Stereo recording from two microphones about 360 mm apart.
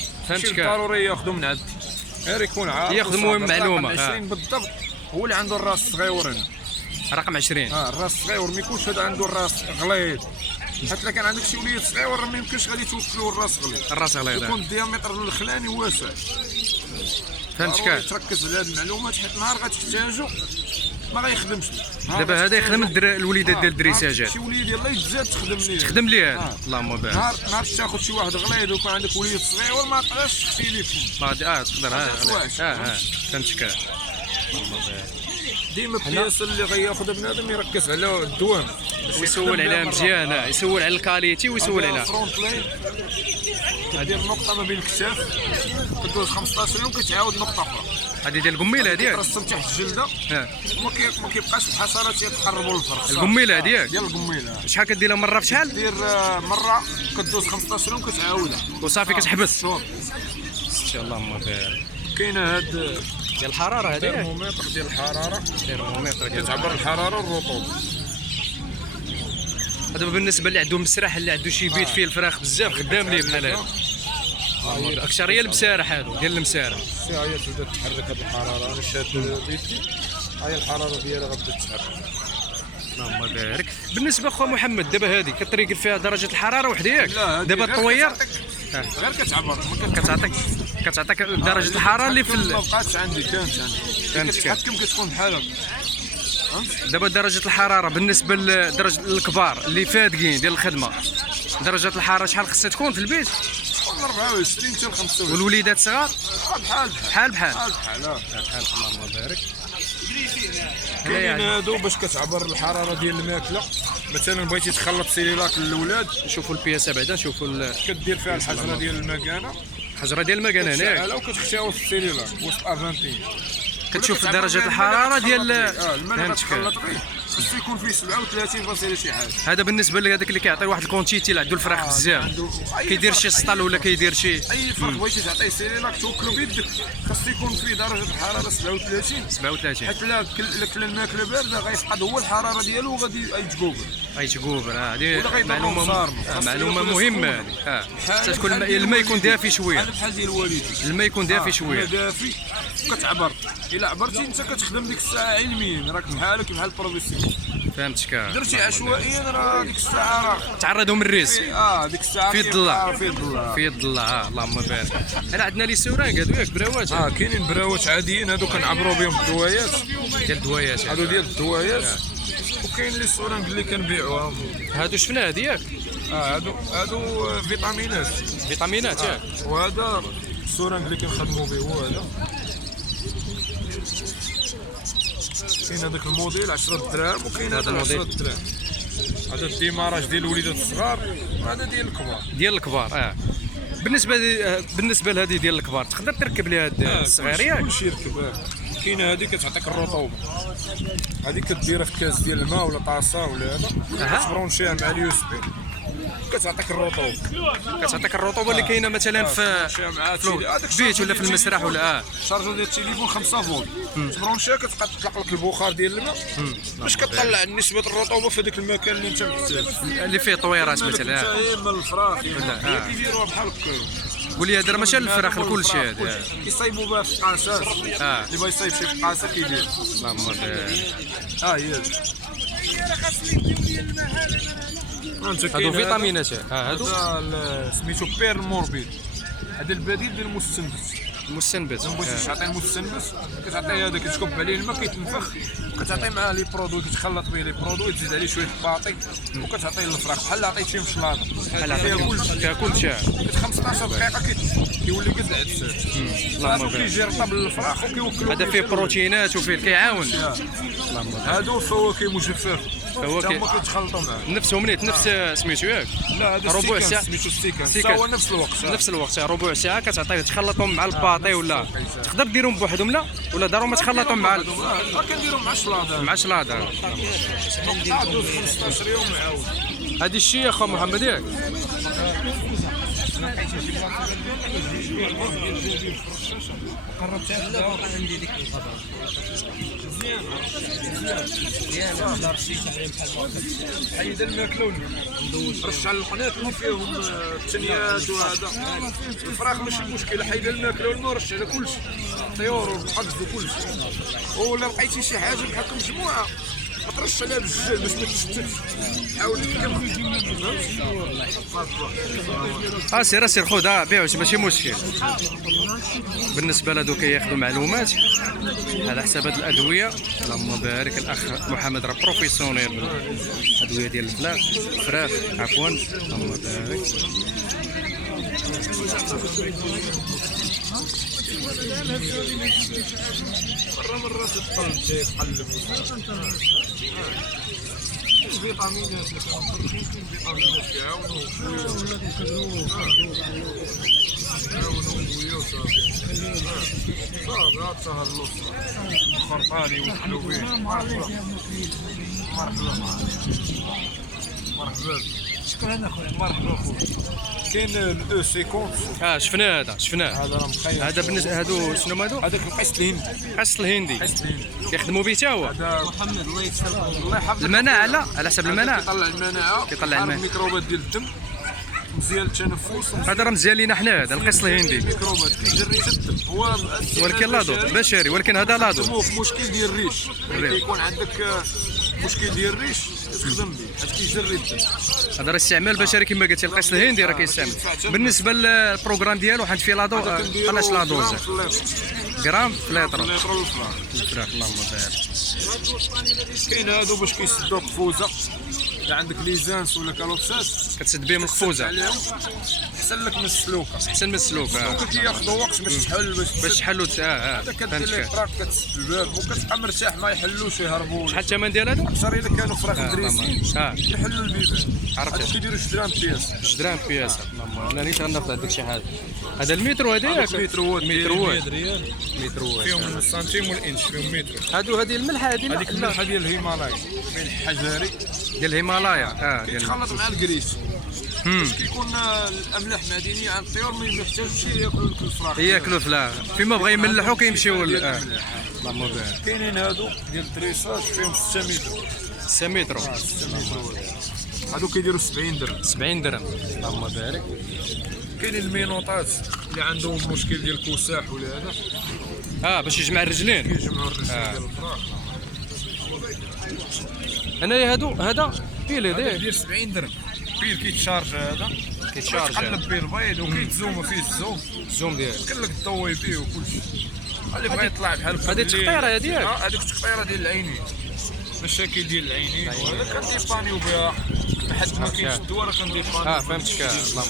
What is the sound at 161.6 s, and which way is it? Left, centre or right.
A man's voice, centre.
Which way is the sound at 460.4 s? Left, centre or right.
Centre.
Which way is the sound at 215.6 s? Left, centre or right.
Centre.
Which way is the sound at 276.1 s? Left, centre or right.
Centre.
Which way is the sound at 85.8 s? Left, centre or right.
Centre.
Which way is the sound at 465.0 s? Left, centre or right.
Centre.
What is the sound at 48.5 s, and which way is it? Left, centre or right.
Speech, centre.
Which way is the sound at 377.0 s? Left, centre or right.
Centre.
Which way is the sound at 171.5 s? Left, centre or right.
Centre.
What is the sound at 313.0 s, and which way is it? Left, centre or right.
Speech, centre.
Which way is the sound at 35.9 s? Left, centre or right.
Centre.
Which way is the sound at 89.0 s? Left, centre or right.
Centre.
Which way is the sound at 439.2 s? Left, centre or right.
Centre.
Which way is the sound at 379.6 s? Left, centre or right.
Centre.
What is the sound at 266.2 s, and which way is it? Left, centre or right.
Speech, left.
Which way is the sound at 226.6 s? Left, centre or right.
Centre.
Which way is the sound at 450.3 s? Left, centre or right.
Centre.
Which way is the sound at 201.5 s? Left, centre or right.
Centre.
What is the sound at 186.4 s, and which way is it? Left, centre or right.
Speech, centre.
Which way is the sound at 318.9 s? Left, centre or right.
Centre.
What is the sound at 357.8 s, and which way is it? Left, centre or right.
Speech, centre.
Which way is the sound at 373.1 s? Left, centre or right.
Centre.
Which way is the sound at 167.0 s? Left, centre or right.
Centre.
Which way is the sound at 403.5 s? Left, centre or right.
Centre.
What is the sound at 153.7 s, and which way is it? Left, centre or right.
A man's voice, centre.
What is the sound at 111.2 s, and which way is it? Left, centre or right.
A man's voice, centre.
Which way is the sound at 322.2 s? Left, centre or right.
Centre.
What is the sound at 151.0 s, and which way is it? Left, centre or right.
Speech, centre.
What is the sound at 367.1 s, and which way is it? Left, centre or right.
Speech, centre.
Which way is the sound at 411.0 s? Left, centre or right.
Centre.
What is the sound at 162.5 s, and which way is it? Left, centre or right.
Speech, centre.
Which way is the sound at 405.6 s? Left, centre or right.
Centre.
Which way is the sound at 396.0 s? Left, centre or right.
Left.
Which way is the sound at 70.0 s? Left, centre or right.
Centre.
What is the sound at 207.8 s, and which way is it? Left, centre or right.
Speech, centre.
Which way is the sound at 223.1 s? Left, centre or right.
Left.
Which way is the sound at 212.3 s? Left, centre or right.
Centre.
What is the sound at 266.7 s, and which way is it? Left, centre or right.
Speech, centre.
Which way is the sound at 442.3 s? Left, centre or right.
Centre.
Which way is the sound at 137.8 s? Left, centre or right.
Centre.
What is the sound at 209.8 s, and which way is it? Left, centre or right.
Speech, centre.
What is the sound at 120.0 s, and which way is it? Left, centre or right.
Speech, centre.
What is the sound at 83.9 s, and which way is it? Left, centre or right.
Speech, centre.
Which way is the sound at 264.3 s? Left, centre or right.
Centre.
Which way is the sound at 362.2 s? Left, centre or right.
Centre.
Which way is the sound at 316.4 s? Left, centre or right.
Centre.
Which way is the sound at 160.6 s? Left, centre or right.
Centre.